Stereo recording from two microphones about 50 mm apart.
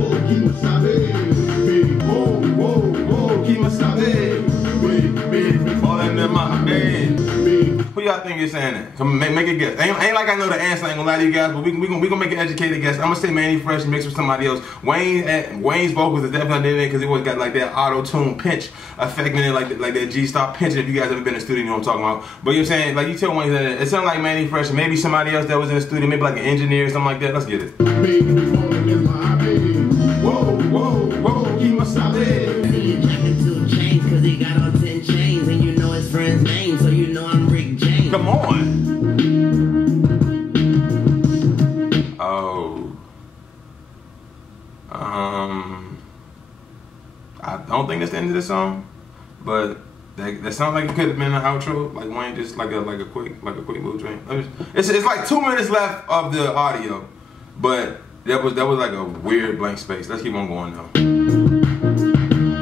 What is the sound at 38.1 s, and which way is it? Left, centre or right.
Music, centre.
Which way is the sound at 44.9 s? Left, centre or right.
Centre.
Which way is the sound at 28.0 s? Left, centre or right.
Left.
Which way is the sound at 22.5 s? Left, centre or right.
Centre.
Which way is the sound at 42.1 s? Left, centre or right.
Centre.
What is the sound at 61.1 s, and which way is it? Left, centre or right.
Music, left.